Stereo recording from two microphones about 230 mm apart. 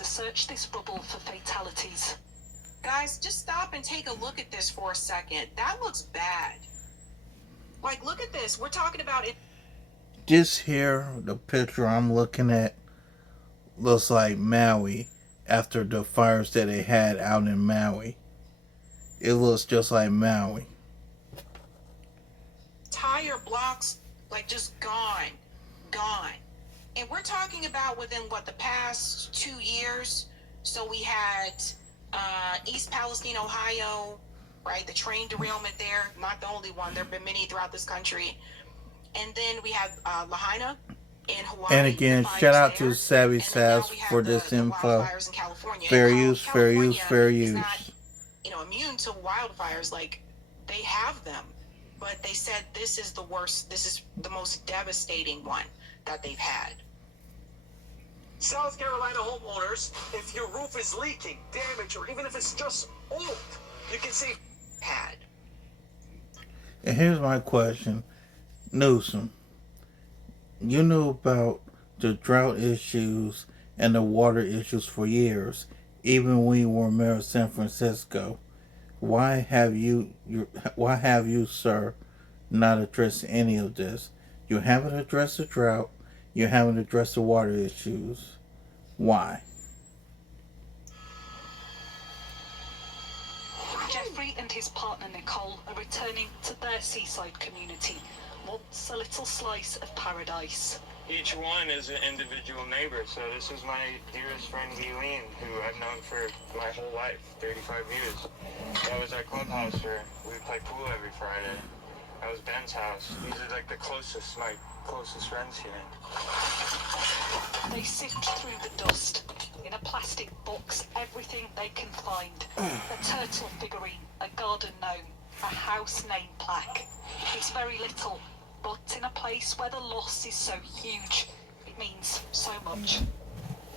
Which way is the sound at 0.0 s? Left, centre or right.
Centre.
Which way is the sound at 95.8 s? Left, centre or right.
Centre.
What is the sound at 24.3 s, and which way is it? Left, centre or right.
A woman's voice, centre.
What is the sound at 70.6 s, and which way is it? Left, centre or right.
Speech, centre.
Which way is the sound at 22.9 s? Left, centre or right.
Centre.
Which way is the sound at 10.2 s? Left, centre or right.
Centre.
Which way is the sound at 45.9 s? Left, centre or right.
Centre.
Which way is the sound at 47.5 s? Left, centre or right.
Centre.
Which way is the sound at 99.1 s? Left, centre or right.
Centre.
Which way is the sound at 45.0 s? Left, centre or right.
Centre.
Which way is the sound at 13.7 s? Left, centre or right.
Centre.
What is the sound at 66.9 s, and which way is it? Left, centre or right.
Speech, centre.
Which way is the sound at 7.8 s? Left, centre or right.
Centre.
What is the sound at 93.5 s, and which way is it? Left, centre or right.
Music, centre.